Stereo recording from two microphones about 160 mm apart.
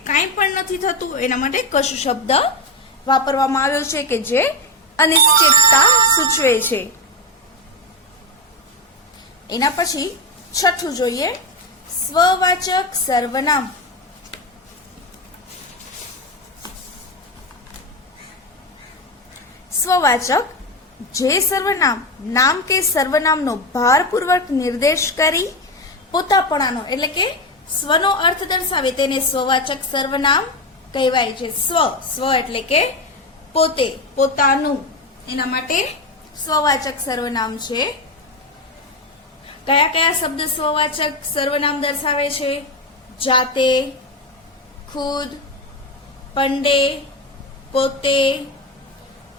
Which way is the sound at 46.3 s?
35° left (ahead or behind).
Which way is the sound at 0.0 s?
55° left (ahead or behind).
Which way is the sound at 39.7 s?
35° left (ahead or behind).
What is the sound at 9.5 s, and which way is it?
A woman's voice, 25° left (ahead or behind).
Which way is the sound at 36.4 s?
25° left (ahead or behind).